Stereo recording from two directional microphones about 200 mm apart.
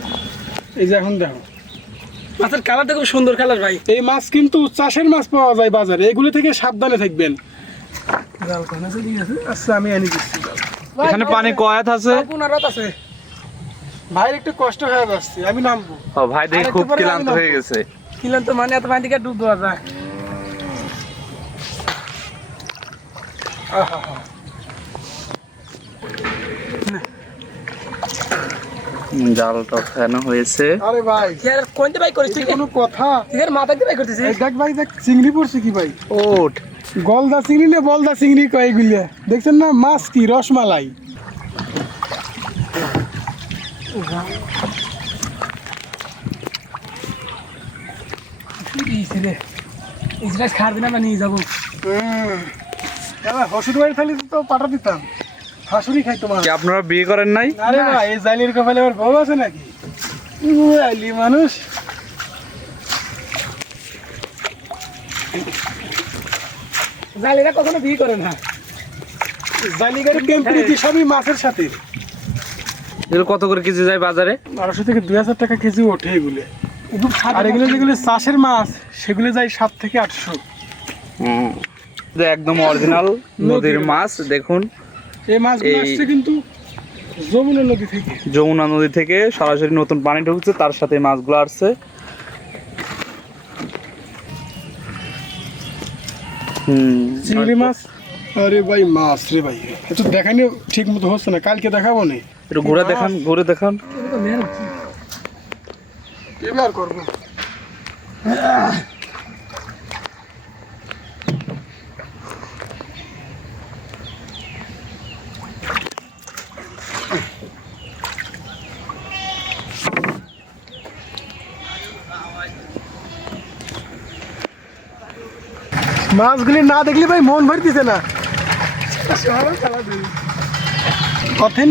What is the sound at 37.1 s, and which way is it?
A man's voice, 25° right (ahead or behind).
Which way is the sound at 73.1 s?
15° left (ahead or behind).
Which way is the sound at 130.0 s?
40° right (ahead or behind).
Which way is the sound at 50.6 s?
30° left (ahead or behind).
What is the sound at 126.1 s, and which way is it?
Speech, 20° left (ahead or behind).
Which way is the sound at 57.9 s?
5° left (ahead or behind).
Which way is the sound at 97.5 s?
35° left (ahead or behind).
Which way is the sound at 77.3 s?
15° left (ahead or behind).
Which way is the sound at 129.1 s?
55° left (ahead or behind).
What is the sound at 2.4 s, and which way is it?
Speech, 35° left (ahead or behind).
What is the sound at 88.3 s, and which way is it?
Speech, 10° left (ahead or behind).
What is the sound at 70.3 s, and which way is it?
Speech, 30° left (ahead or behind).